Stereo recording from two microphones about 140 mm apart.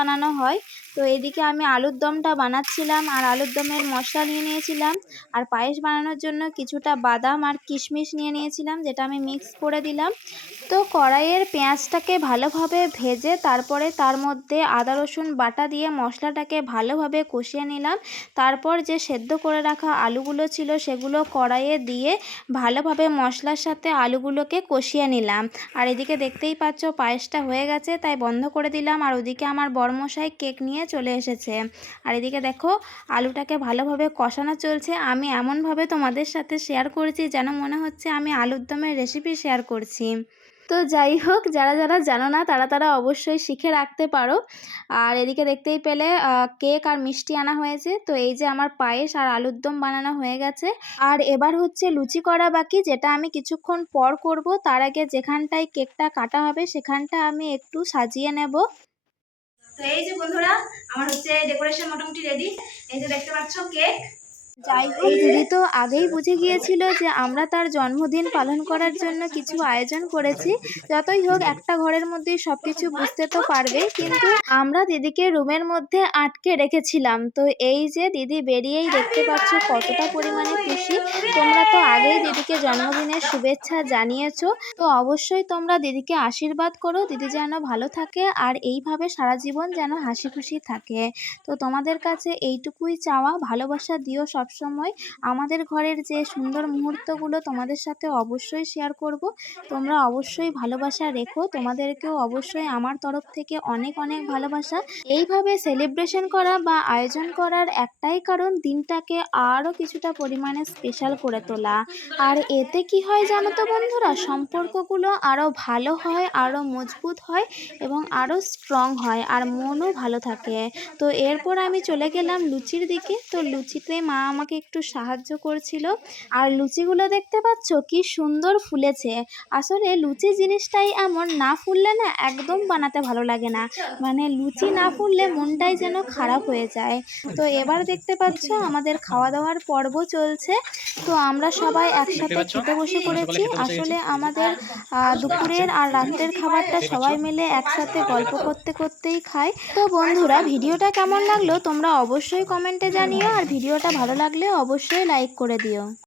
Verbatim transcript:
বানানো হয়। তো এদিকে আমি আলুর দমটা বানাচ্ছিলাম আর আলুর দমের মশলা নিয়ে নিয়েছিলাম। আর পায়েস বানানোর জন্য কিছুটা বাদাম আর কিশমিশ নিয়ে নিয়েছিলাম, যেটা আমি মিক্স করে দিলাম। তো কড়াইয়ের পেঁয়াজটাকে ভালোভাবে ভেজে তারপরে তার মধ্যে আদা রসুন বাটা দিয়ে মশলাটাকে ভালোভাবে কষিয়ে নিলাম। তারপর যে সেদ্ধ করে রাখা আলুগুলো ছিল সেগুলো কড়াইয়ে দিয়ে ভালোভাবে মশলার সাথে আলুগুলোকে কষিয়ে নিলাম। আর এদিকে দেখতেই পাচ্ছ পায়েসটা হয়ে গেছে, তাই বন্ধ করে দিলাম। আর ওদিকে আমার বড়মশাই কেক নিয়ে চলে এসেছে। আর এদিকে দেখো আলুটাকে ভালোভাবে কষানো চলছে। আমি এমনভাবে তোমাদের সাথে শেয়ার করছি যেন মনে হচ্ছে আমি আলুর দমের রেসিপি শেয়ার করছি। তো যাই হোক, যারা যারা জানো না তারা তারা অবশ্যই শিখে রাখতে পারো। আর এদিকে দেখতেই পেলে কেক আর মিষ্টি আনা হয়েছে। তো এই যে আমার পায়েস আর আলুর দম বানানো হয়ে গেছে। আর এবার হচ্ছে লুচি করা বাকি, যেটা আমি কিছুক্ষণ পর করব। তার আগে যেখানটায় কেকটা কাটা হবে সেখানটা আমি একটু সাজিয়ে নেব। তো এই যে বন্ধুরা, আমার হচ্ছে ডেকোরেশন মোটামুটি রেডি। এই যে দেখতে পাচ্ছ কেক। যাই হোক, দিদি তো আগেই বুঝে গিয়েছিল যে আমরা তার জন্মদিন পালন করার জন্য কিছু আয়োজন করেছি। যতই হোক একটা ঘরের মধ্যেই সব কিছু বুঝতে তো পারবে, কিন্তু আমরা দিদিকে রুমের মধ্যে আটকে রেখেছিলাম। তো এই যে দিদি বেরিয়েই দেখতে পাচ্ছ কতটা পরিমাণে খুশি। তোমরা তো আগেই দিদিকে জন্মদিনের শুভেচ্ছা জানিয়েছো, তো অবশ্যই তোমরা দিদিকে আশীর্বাদ করো দিদি যেন ভালো থাকে আর এইভাবে সারা জীবন যেন হাসি খুশি থাকে। তো তোমাদের কাছে এইটুকুই চাওয়া, ভালোবাসা দিও সব সময়। আমাদের ঘরের যে সুন্দর মুহূর্তগুলো তোমাদের সাথে অবশ্যই শেয়ার করব। তোমরা অবশ্যই ভালোবাসা রেখো, তোমাদেরকেও অবশ্যই আমার তরফ থেকে অনেক অনেক ভালোবাসা। এইভাবে সেলিব্রেশন করা বা আয়োজন করার একটাই কারণ, দিনটাকে আরও কিছুটা পরিমাণে স্পেশাল করে তোলা। আর এতে কি হয় জানো তো বন্ধুরা, সম্পর্কগুলো আরও ভালো হয়, আরও মজবুত হয় এবং আরও স্ট্রং হয় আর মনও ভালো থাকে। তো এরপর আমি চলে গেলাম লুচির দিকে। তো লুচিতে মা আমাকে একটু সাহায্য করছিল। আর লুচিগুলো দেখতে পাচ্ছ কি সুন্দর ফুলেছে। আসলে লুচি জিনিসটাই এমন, না ফুললে না একদম বানাতে ভালো লাগে না। মানে লুচি না ফুললে মনটাই যেন খারাপ হয়ে যায়। তো এবার দেখতে পাচ্ছ আমাদের খাওয়া দাওয়ার পর্ব চলছে। তো আমরা সবাই একসাথে খেতে বসে পড়েছি। আসলে আমাদের দুপুরের আর রাতের খাবারটা সবাই মিলে একসাথে গল্প করতে করতেই খাই। তো বন্ধুরা, ভিডিওটা কেমন লাগলো তোমরা অবশ্যই কমেন্টে জানিও। আর ভিডিওটা ভালো লাগলে অবশ্যই লাইক করে দিও।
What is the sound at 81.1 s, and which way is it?
A woman's voice, centre (ahead or behind).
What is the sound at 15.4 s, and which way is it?
Speech, 15° left (ahead or behind).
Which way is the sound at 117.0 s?
10° left (ahead or behind).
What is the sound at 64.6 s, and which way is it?
Speech, 25° left (ahead or behind).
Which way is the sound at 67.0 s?
10° left (ahead or behind).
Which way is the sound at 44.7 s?
25° left (ahead or behind).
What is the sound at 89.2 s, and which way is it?
Speech, 10° left (ahead or behind).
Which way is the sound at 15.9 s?
5° left (ahead or behind).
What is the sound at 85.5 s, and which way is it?
Speech, centre (ahead or behind).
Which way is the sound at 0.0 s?
5° left (ahead or behind).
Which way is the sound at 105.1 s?
30° left (ahead or behind).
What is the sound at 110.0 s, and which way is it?
Speech, 15° left (ahead or behind).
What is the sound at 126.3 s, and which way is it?
Speech, 20° left (ahead or behind).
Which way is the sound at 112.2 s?
25° left (ahead or behind).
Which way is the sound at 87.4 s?
15° left (ahead or behind).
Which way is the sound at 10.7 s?
20° left (ahead or behind).